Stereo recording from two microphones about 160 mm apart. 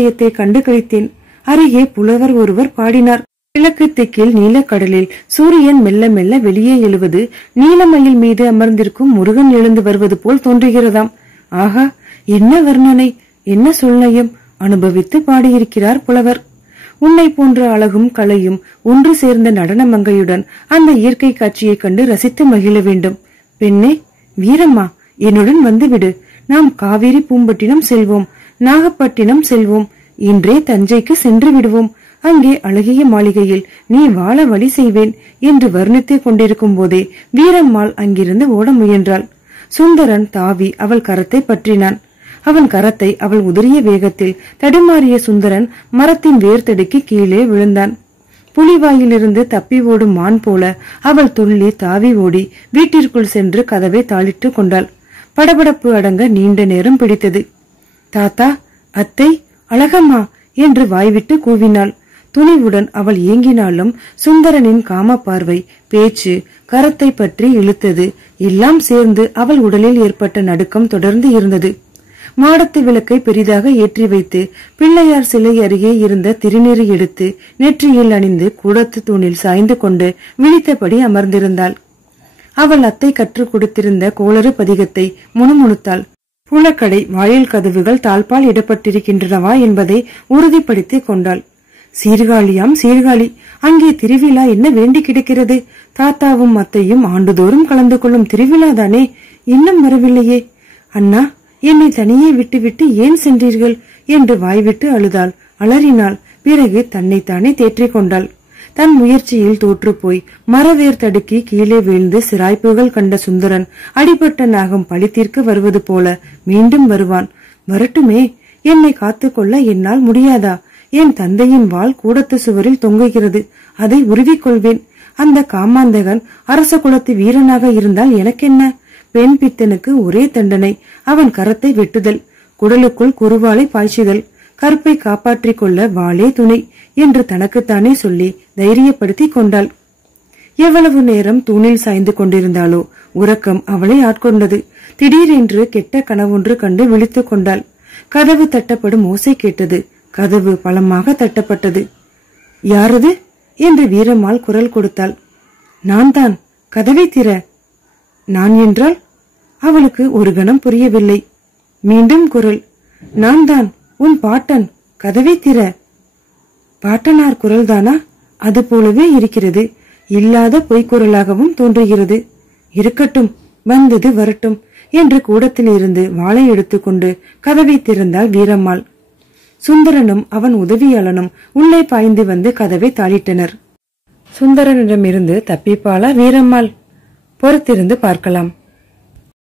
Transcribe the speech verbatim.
கண்டு கழித்தேன். அருகே புலவர் ஒருவர் பாடினார். கிழக்கு திக்கில் நீலக்கடலில் சூரியன் மெல்ல மெல்ல வெளியே எழுவது நீலமயில் மீது அமர்ந்திருக்கும் முருகன் எழுந்து வருவது போல் தோன்றுகிறதாம். ஆகா, என்ன வர்ணனை, என்ன சொல்நயம்! அனுபவித்து பாடியிருக்கிறார் புலவர். உன்னை போன்ற அழகும் கலையும் ஒன்று சேர்ந்த நடன மங்கையுடன் அந்த இயற்கை காட்சியை கண்டு ரசித்து மகிழ வேண்டும். பெண்ணே, வீரம்மா, என்னுடன் வந்துவிடு. நாம் காவேரி பூம்பட்டினம் செல்வோம், நாகப்பட்டினம் செல்வோம். இன்றே தஞ்சைக்கு சென்று விடுவோம். அங்கே அழகிய மாளிகையில் நீ வாழ வழி செய்வேன் என்று வர்ணித்துக் கொண்டிருக்கும் போதே வீரம்மாள் அங்கிருந்து ஓட முயன்றாள். சுந்தரன் தாவி அவள் கரத்தை பற்றினான். அவன் கரத்தை அவள் உதறிய வேகத்தில் தடுமாறிய சுந்தரன் மரத்தின் வேர்த்தடுக்கி கீழே விழுந்தான். புலிவாயிலிருந்து தப்பி ஓடும் மான் போல அவள் துள்ளி தாவி ஓடி வீட்டிற்குள் சென்று கதவை தாளிட்டு கொண்டாள். படபடப்பு அடங்க நீண்ட நேரம் பிடித்தது. தாத்தா, அத்தை, அழகம்மா என்று வாய்விட்டு கூவினாள். துணிவுடன் அவள் ஏங்கினாலும் சுந்தரனின் காம பார்வை, பேச்சு, கரத்தை பற்றி இழுத்தது எல்லாம் சேர்ந்து அவள் உடலில் ஏற்பட்ட நடுக்கம் தொடர்ந்து இருந்தது. மாடத்து விளக்கை பெரிதாக ஏற்றி வைத்து பிள்ளையார் சிலை அருகே இருந்த திருநீரை எடுத்து நெற்றியில் அணிந்து கூடத்து தூணில் சாய்ந்து கொண்டு விழித்தபடி அமர்ந்திருந்தாள். அவள் அத்தை கற்றுக் கொடுத்திருந்த கோளறு பதிகத்தை முணுமுணுத்தாள். புலக்கடை வாயில் கதவுகள் தாழ்பால் இடப்பட்டிருக்கின்றனவா என்பதை உறுதிப்படுத்திக் கொண்டாள். சீர்காழியாம் சீர்காழி, அங்கே திருவிழா என்ன வேண்டி கிடக்கிறது? தாத்தாவும் அத்தையும் ஆண்டுதோறும் கலந்து கொள்ளும் திருவிழாதானே, இன்னும் வரவில்லையே. அண்ணா, என்னை தனியே விட்டு விட்டு ஏன் சென்றீர்கள் என்று வாய்விட்டு அழுதாள், அலறினாள். பிறகு தன்னைத்தானே தேற்றிக் கொண்டாள். தன் முயற்சியில் தோற்று போய் மரவேர் தடுக்கி கீழே வீழ்ந்து சிராய்ப்புகள் கண்ட சுந்தரன் அடிபட்ட நாகம் பழித்திற்கு வருவது போல மீண்டும் வருவான். வரட்டுமே, என்னை காத்துக்கொள்ள என்னால் முடியாதா? என் தந்தையின் வாள் கூடத்து சுவரில் தொங்குகிறது, அதை உருவி கொள்வேன். அந்த காமாந்தகன் அரச குலத்து வீரனாக இருந்தால் எனக்கென்ன? பெண் பித்தனுக்கு ஒரே தண்டனை, அவன் கரத்தை வெட்டுதல், குடலுக்குள் குறுவாளை பாய்ச்சுதல், கற்பை காப்பாற்றிக் கொள்ள வாளே துணை என்று தனக்குத்தானே சொல்லி தைரியப்படுத்தி கொண்டாள். எவ்வளவு நேரம் தூணில் சாய்ந்து கொண்டிருந்தாளோ உறக்கம் அவளை ஆட்கொண்டது. திடீரென்று கெட்ட கனவொன்று கண்டு விழித்துக் கொண்டாள். கதவு தட்டப்படும் ஓசை கேட்டது. கதவு பலமாக தட்டப்பட்டது. யாரது என்று வீரம்மாள் குரல் கொடுத்தாள். நான் தான், கதவை திற. நான் என்றால் அவளுக்கு ஒரு கணம் புரியவில்லை. மீண்டும் குரல். நான் தான், உன் பாட்டன், கதவை திற. பாட்டனார் குரல்தானா? அது போலவே இருக்கிறது. இல்லாத பொய்க்குரலாகவும் தோன்றுகிறது. இருக்கட்டும், வந்தது வரட்டும் என்று கூடத்தில் இருந்து வாளை எடுத்துக்கொண்டு கதவை திறந்தாள் வீரம்மாள். சுந்தரனும் அவன் உதவியாளனும் உள்ளே பாய்ந்து வந்து கதவை தாளிட்டனர். சுந்தரனிடமிருந்து தப்பிப்பாளா வீரம்மாள்? பொறுத்திருந்து பார்க்கலாம்.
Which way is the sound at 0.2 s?
10° right (ahead or behind).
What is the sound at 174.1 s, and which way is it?
Speech, 15° right (ahead or behind).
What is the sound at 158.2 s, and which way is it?
A man's voice, 15° right (ahead or behind).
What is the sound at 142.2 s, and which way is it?
A man's voice, 15° right (ahead or behind).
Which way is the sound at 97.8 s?
30° right (ahead or behind).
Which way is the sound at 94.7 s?
15° right (ahead or behind).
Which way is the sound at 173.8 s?
30° right (ahead or behind).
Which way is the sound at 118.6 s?
10° right (ahead or behind).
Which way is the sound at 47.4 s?
15° right (ahead or behind).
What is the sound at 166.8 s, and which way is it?
Speech, 15° right (ahead or behind).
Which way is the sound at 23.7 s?
10° right (ahead or behind).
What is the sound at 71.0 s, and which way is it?
Speech, 15° right (ahead or behind).